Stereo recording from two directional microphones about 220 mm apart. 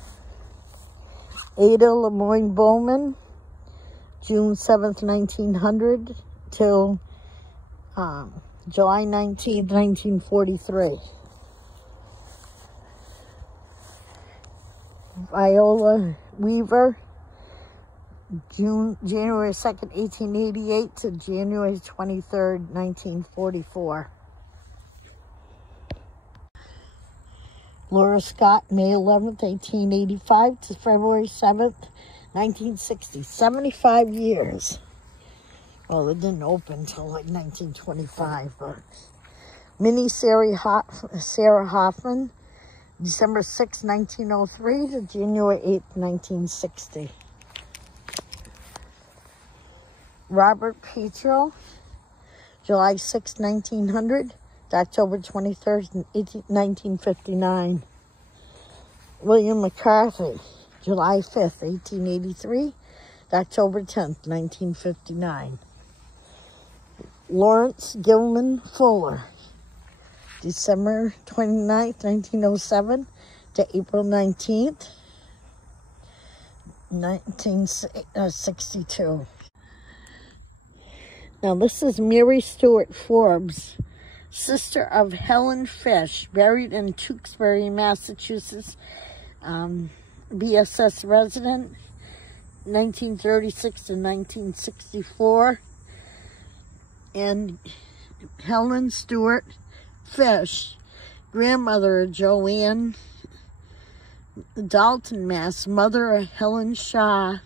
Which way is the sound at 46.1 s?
Centre (ahead or behind).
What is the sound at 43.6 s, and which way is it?
Speech, 5° left (ahead or behind).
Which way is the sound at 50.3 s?
5° right (ahead or behind).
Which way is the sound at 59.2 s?
20° right (ahead or behind).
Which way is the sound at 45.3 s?
20° right (ahead or behind).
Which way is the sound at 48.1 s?
15° left (ahead or behind).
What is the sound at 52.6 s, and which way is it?
Speech, centre (ahead or behind).